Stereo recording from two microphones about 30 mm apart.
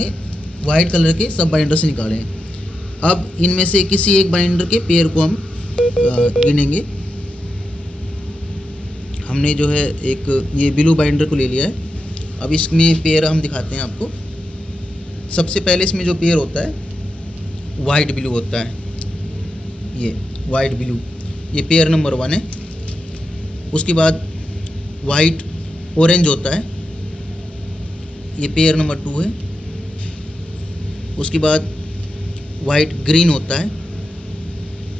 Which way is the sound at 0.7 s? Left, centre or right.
Left.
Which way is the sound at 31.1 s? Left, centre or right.
Left.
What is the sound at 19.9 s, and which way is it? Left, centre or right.
Speech, left.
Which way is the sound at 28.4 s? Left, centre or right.
Left.